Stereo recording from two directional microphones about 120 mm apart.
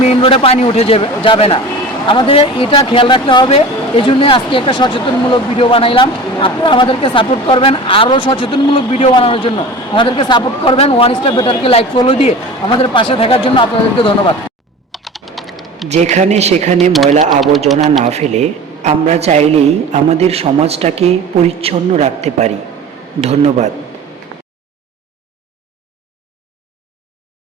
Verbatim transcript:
Main রোডে পানি উঠে যাবে যাবে না। আমাদের এটা খেয়াল রাখতে হবে। এই জন্য আজকে একটা সচেতনমূলক ভিডিও বানাইলাম। আপনারা আমাদেরকে সাপোর্ট করবেন আরও সচেতনমূলক ভিডিও বানানোর জন্য আমাদেরকে সাপোর্ট করবেন। ওয়ান স্টার বেটারকে লাইক ফলো দিয়ে আমাদের পাশে থাকার জন্য আপনাদেরকে ধন্যবাদ। যেখানে সেখানে ময়লা আবর্জনা না ফেলে আমরা চাইলেই আমাদের সমাজটাকে পরিচ্ছন্ন রাখতে পারি। ধন্যবাদ।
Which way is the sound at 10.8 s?
55° left (ahead or behind).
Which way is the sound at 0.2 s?
50° left (ahead or behind).